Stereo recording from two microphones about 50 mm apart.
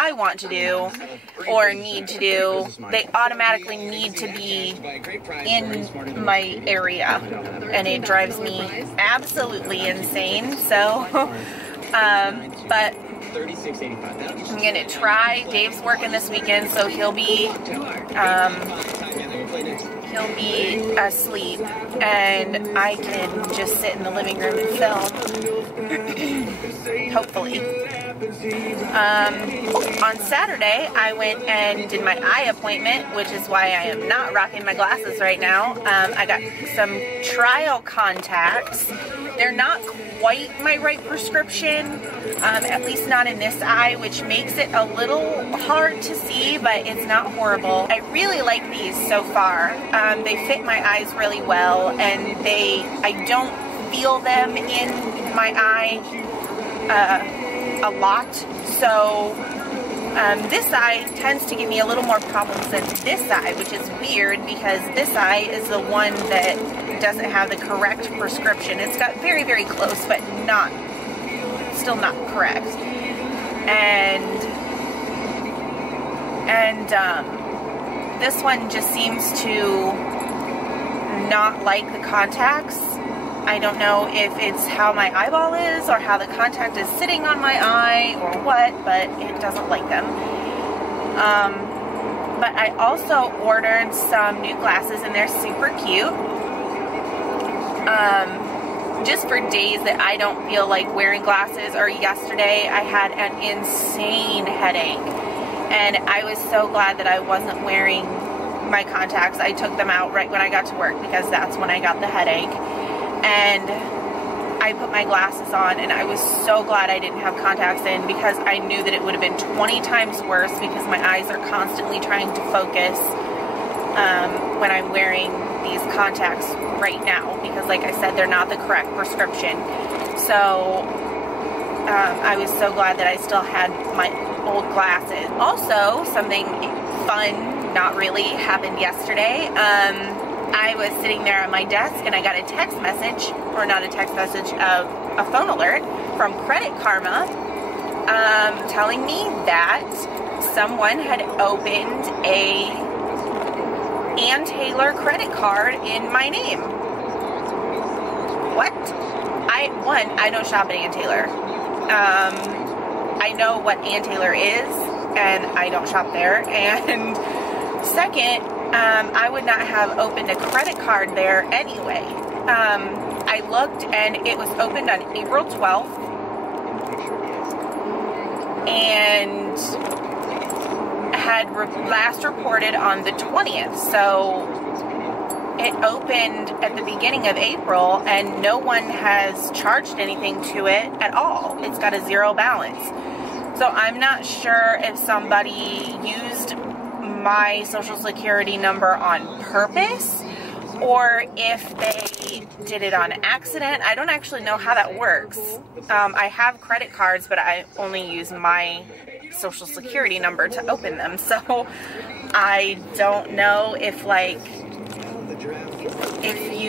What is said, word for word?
I want to do or need to do, they automatically need to be in my area, and it drives me absolutely insane. So, um, but I'm going to try. Dave's working this weekend, so he'll be, um, he'll be asleep, and I can just sit in the living room and film, hopefully. Um, on Saturday, I went and did my eye appointment, which is why I am not rocking my glasses right now. Um, I got some trial contacts. They're not quite my right prescription, um, at least not in this eye, which makes it a little hard to see, but it's not horrible. I really like these so far. Um, they fit my eyes really well, and they, I don't feel them in my eye uh, a lot. So um, this eye tends to give me a little more problems than this eye, which is weird because this eye is the one that doesn't have the correct prescription. It's got very, very close, but not, still not correct. And, and um, this one just seems to not like the contacts. I don't know if it's how my eyeball is or how the contact is sitting on my eye or what, but it doesn't like them. Um, but I also ordered some new glasses, and they're super cute. Um, just for days that I don't feel like wearing glasses, or yesterday I had an insane headache, and I was so glad that I wasn't wearing my contacts. I took them out right when I got to work because that's when I got the headache. And I put my glasses on, and I was so glad I didn't have contacts in, because I knew that it would have been twenty times worse, because my eyes are constantly trying to focus um, when I'm wearing these contacts right now, because like I said, they're not the correct prescription. So um, I was so glad that I still had my old glasses. Also, something fun, not really, happened yesterday. Um, I was sitting there at my desk, and I got a text message, or not a text message, uh, a phone alert from Credit Karma um, telling me that someone had opened a Ann Taylor credit card in my name. What? I, one, I don't shop at Ann Taylor. Um, I know what Ann Taylor is, and I don't shop there. And second, Um, I would not have opened a credit card there anyway. Um, I looked, and it was opened on April twelfth, and had re last reported on the twentieth. So it opened at the beginning of April, and no one has charged anything to it at all. It's got a zero balance. So I'm not sure if somebody used my social security number on purpose, or if they did it on accident. I don't actually know how that works. Um, I have credit cards, but I only use my social security number to open them, so I don't know if like if you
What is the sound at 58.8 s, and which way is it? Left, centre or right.
A woman's voice, right.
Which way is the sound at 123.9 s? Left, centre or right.
Centre.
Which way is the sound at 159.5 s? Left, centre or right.
Centre.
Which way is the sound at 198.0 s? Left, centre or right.
Centre.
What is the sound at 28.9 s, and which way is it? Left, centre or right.
Speech, centre.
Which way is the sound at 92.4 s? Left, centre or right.
Centre.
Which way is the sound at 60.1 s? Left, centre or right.
Centre.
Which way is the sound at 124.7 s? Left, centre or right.
Centre.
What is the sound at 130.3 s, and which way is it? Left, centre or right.
Speech, centre.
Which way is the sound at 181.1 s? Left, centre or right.
Centre.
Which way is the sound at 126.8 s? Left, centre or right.
Centre.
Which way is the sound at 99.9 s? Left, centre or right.
Centre.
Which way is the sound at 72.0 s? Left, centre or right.
Centre.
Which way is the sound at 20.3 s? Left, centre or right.
Centre.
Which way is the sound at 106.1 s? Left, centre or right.
Centre.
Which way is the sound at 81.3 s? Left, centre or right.
Centre.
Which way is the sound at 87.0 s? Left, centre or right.
Right.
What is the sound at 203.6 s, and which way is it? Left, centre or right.
A woman's voice, centre.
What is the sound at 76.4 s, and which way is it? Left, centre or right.
Speech, centre.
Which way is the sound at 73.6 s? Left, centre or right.
Centre.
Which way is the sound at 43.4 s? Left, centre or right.
Right.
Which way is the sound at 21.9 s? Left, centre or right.
Centre.